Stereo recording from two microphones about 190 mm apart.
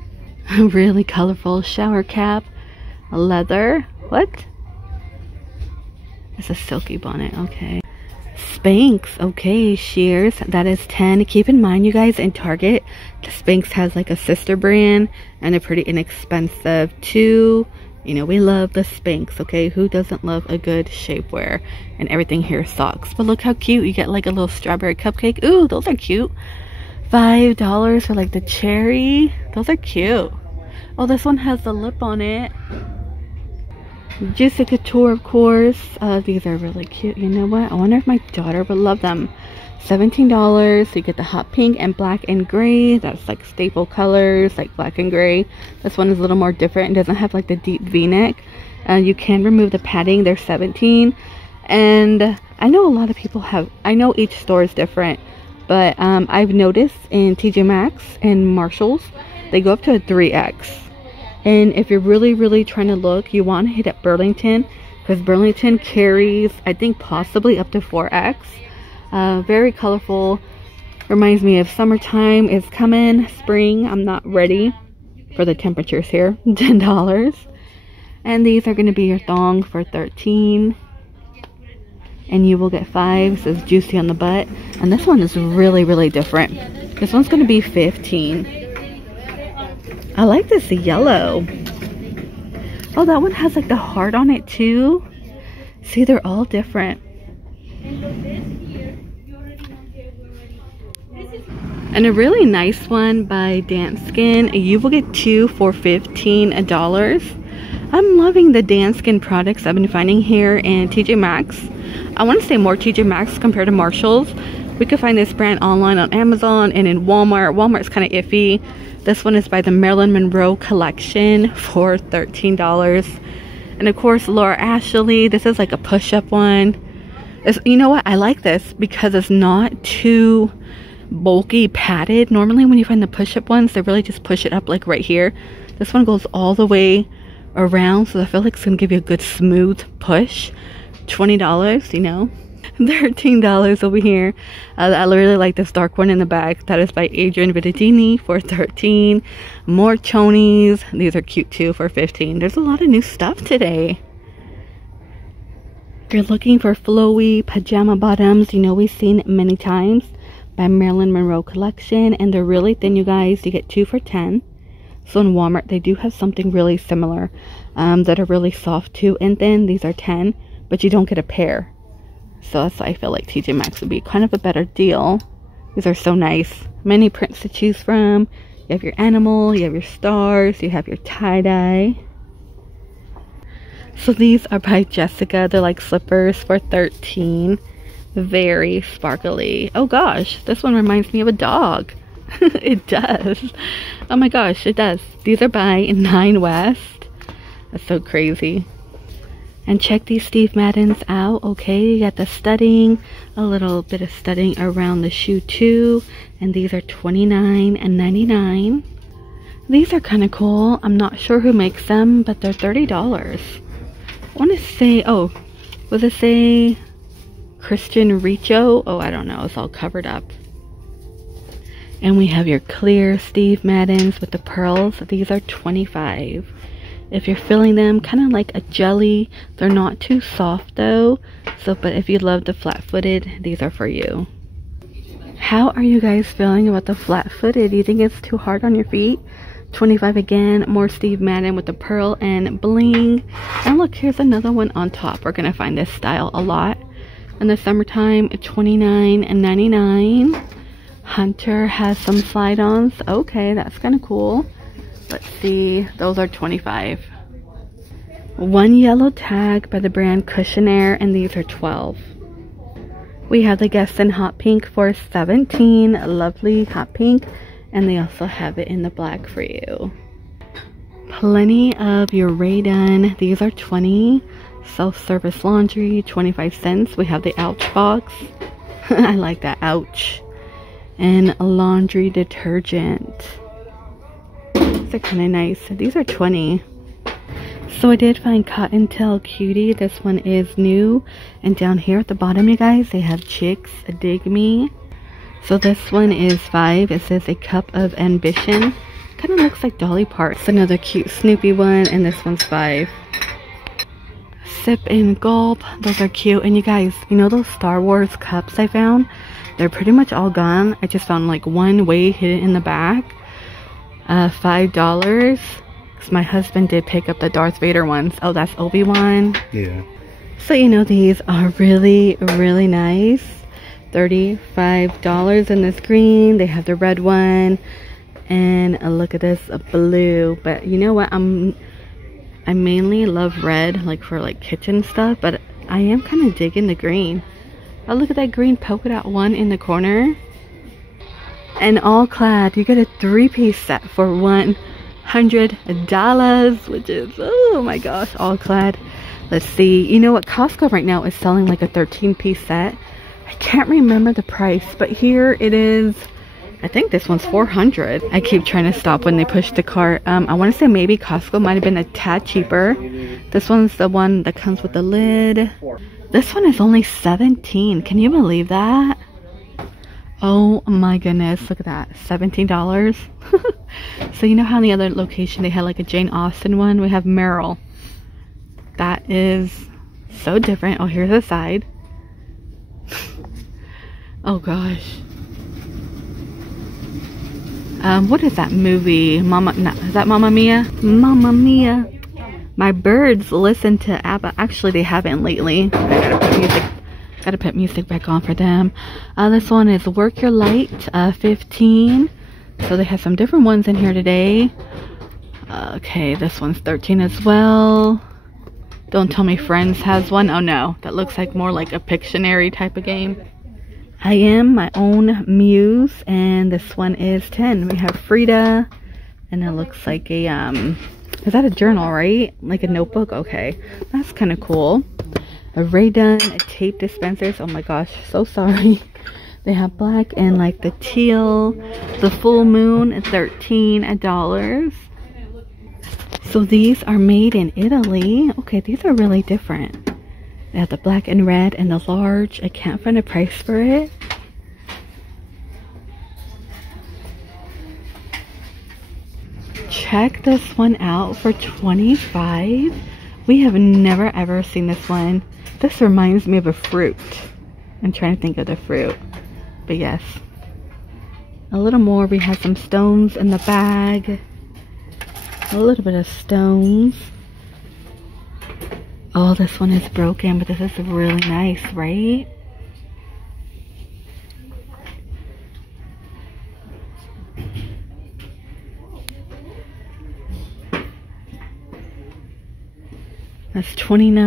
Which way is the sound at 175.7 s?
10° right (ahead or behind).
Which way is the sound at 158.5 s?
20° right (ahead or behind).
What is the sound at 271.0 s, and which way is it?
Speech, centre (ahead or behind).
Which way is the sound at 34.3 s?
Centre (ahead or behind).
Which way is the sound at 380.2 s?
Centre (ahead or behind).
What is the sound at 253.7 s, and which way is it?
Speech, 15° left (ahead or behind).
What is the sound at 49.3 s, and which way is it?
Speech, centre (ahead or behind).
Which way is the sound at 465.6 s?
30° left (ahead or behind).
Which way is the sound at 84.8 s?
15° left (ahead or behind).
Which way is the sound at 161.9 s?
10° left (ahead or behind).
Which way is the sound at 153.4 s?
Centre (ahead or behind).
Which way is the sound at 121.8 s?
20° right (ahead or behind).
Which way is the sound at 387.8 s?
5° left (ahead or behind).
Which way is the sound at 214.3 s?
10° right (ahead or behind).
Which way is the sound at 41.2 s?
20° left (ahead or behind).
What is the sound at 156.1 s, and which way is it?
Speech, 5° right (ahead or behind).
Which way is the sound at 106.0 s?
30° right (ahead or behind).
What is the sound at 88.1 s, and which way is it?
Speech, 50° left (ahead or behind).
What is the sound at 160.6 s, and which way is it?
Speech, 10° left (ahead or behind).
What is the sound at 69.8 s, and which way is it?
Speech, 15° left (ahead or behind).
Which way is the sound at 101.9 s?
Centre (ahead or behind).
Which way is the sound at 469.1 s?
20° left (ahead or behind).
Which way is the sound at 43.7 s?
15° left (ahead or behind).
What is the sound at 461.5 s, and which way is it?
Speech, 20° left (ahead or behind).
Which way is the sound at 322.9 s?
Centre (ahead or behind).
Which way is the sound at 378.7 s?
5° right (ahead or behind).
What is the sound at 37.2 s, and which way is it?
A woman's voice, 10° left (ahead or behind).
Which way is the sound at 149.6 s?
10° left (ahead or behind).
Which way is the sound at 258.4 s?
5° left (ahead or behind).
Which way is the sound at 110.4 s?
15° right (ahead or behind).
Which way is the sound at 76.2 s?
5° right (ahead or behind).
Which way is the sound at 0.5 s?
5° right (ahead or behind).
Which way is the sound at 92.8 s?
10° left (ahead or behind).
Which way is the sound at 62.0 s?
10° left (ahead or behind).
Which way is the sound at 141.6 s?
15° right (ahead or behind).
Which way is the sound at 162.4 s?
10° right (ahead or behind).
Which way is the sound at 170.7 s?
10° left (ahead or behind).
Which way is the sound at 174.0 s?
10° right (ahead or behind).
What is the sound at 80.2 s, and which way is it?
Speech, 10° left (ahead or behind).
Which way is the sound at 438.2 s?
5° left (ahead or behind).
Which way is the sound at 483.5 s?
10° left (ahead or behind).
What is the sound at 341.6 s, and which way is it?
Speech, 10° left (ahead or behind).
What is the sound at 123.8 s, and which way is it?
Speech, 5° left (ahead or behind).